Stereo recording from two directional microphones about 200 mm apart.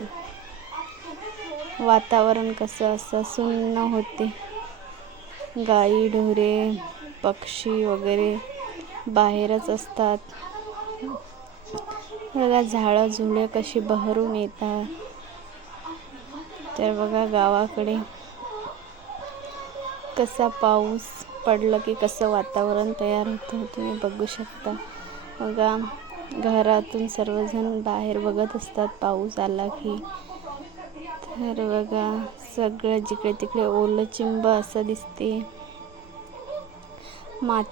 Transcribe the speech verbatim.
वातावरण कसं असं सुन्न होते. गाई ढोरे पक्षी वगैरे बाहेरच असतात. बघा झाडं झुडे कशी बहरून येतात. तर बघा गावाकडे कसा पाऊस पडलं की कसं वातावरण तयार होतं तुम्ही बघू शकता. बघा घरातून सर्वजण बाहेर बघत असतात पाऊस आला की. तर बघा सगळं जिकडे तिकडे ओलं चिंब असं दिसते. माती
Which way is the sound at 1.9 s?
30° right (ahead or behind).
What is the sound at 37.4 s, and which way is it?
A woman's voice, 20° right (ahead or behind).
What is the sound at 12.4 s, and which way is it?
A woman's voice, 30° right (ahead or behind).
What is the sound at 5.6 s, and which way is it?
A woman's voice, 25° right (ahead or behind).